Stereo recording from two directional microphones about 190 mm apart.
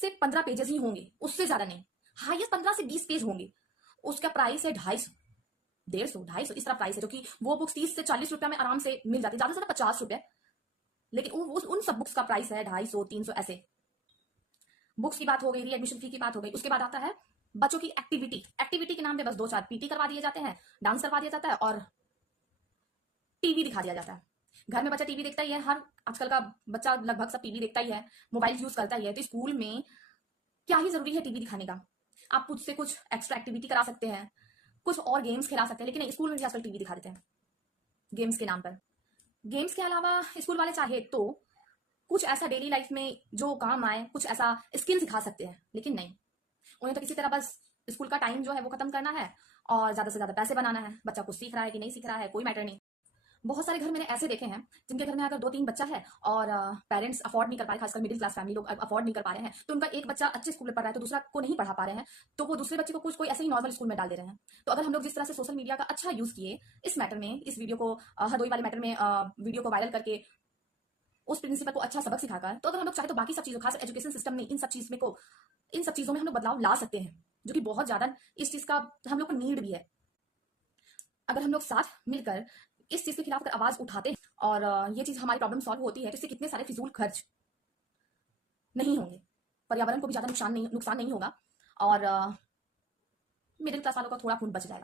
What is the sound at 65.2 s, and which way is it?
A woman's voice, 25° right (ahead or behind).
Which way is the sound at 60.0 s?
25° right (ahead or behind).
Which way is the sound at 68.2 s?
25° right (ahead or behind).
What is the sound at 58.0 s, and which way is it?
A woman's voice, 25° right (ahead or behind).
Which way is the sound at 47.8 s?
20° right (ahead or behind).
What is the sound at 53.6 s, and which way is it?
A woman's voice, 25° right (ahead or behind).